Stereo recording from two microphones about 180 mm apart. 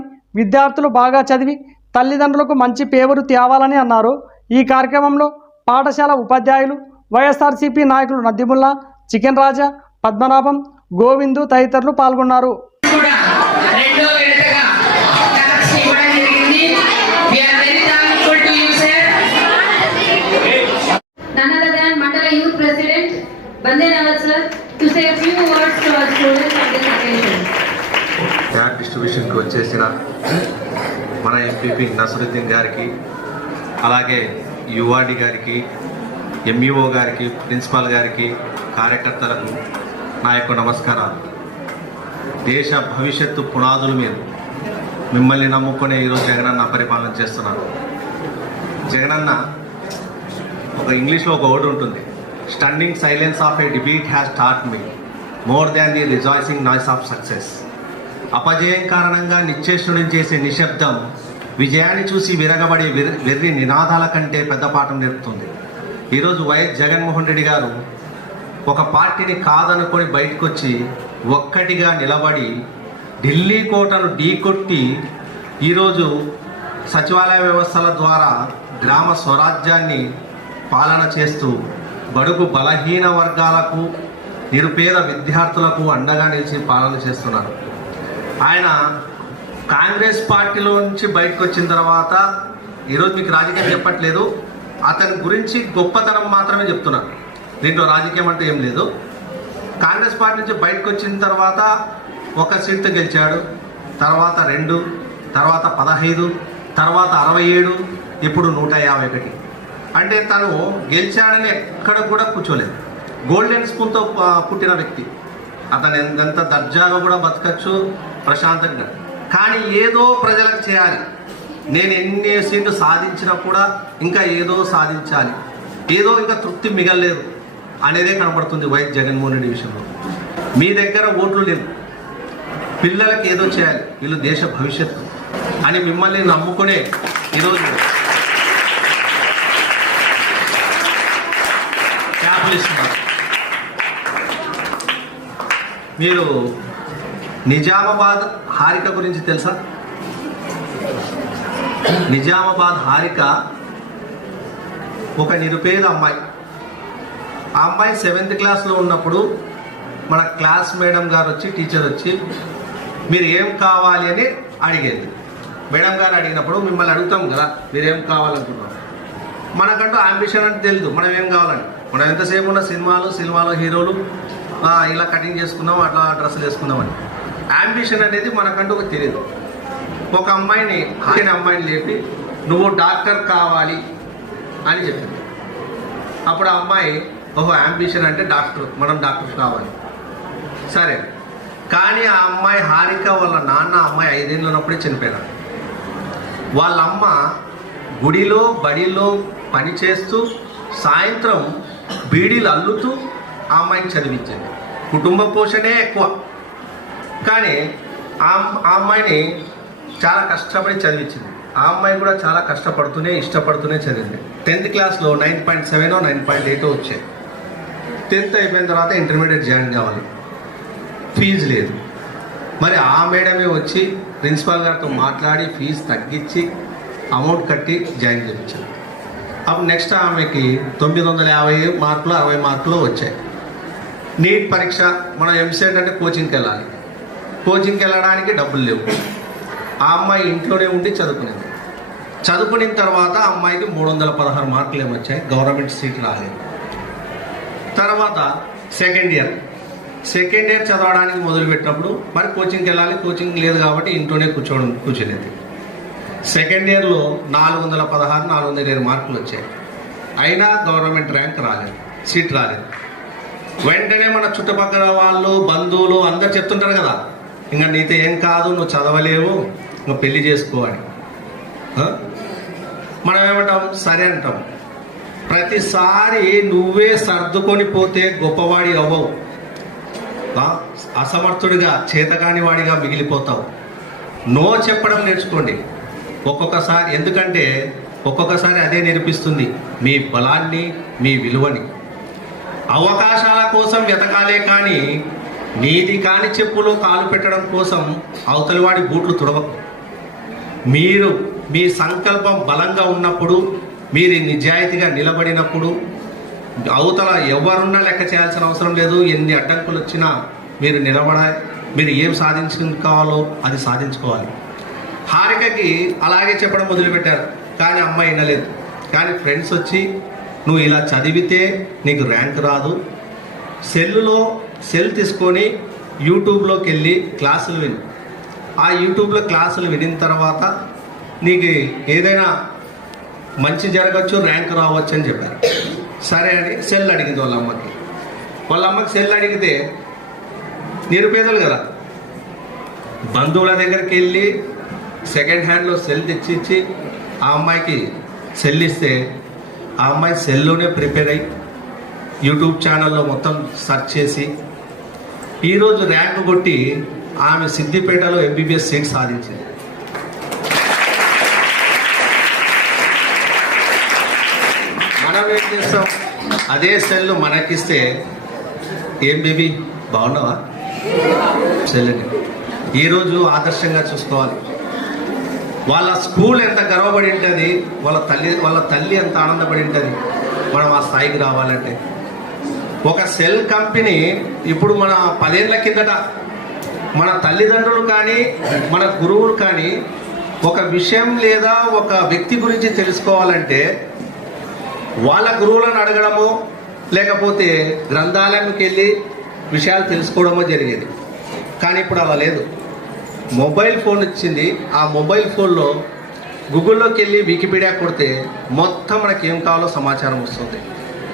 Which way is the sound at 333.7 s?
35° right (ahead or behind).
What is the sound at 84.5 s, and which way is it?
A man's voice, 25° right (ahead or behind).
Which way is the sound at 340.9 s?
35° right (ahead or behind).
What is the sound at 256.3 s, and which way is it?
A man's voice, 35° right (ahead or behind).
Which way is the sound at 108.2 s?
30° right (ahead or behind).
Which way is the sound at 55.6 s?
25° right (ahead or behind).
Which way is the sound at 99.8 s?
30° right (ahead or behind).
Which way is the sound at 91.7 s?
30° right (ahead or behind).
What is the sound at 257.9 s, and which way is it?
A man's voice, 35° right (ahead or behind).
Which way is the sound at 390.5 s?
35° right (ahead or behind).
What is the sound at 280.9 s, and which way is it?
Speech, 35° right (ahead or behind).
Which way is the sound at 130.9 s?
30° right (ahead or behind).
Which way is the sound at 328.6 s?
35° right (ahead or behind).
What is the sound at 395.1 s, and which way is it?
A man's voice, 35° right (ahead or behind).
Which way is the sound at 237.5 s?
30° right (ahead or behind).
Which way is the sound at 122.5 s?
30° right (ahead or behind).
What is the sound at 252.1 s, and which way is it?
A man's voice, 35° right (ahead or behind).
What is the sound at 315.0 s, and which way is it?
A man's voice, 35° right (ahead or behind).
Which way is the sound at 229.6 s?
30° right (ahead or behind).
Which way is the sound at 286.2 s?
35° right (ahead or behind).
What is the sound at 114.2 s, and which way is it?
A man's voice, 30° right (ahead or behind).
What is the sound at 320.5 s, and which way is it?
A man's voice, 35° right (ahead or behind).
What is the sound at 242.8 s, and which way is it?
Speech, 30° right (ahead or behind).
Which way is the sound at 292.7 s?
35° right (ahead or behind).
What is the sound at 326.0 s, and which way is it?
A man's voice, 35° right (ahead or behind).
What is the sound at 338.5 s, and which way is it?
A man's voice, 35° right (ahead or behind).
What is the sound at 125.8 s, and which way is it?
A man's voice, 30° right (ahead or behind).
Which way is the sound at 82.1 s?
30° right (ahead or behind).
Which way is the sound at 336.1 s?
35° right (ahead or behind).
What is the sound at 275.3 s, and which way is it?
Speech, 35° right (ahead or behind).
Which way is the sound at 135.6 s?
30° right (ahead or behind).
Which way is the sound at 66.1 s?
25° right (ahead or behind).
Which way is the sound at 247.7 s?
35° right (ahead or behind).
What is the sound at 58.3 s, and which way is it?
A man's voice, 25° right (ahead or behind).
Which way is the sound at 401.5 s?
35° right (ahead or behind).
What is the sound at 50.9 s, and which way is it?
A man's voice, 25° right (ahead or behind).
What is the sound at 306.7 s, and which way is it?
A man's voice, 35° right (ahead or behind).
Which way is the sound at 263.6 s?
35° right (ahead or behind).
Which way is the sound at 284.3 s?
35° right (ahead or behind).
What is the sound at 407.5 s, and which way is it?
A man's voice, 35° right (ahead or behind).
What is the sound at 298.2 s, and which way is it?
A man's voice, 35° right (ahead or behind).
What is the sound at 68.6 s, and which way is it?
A man's voice, 30° right (ahead or behind).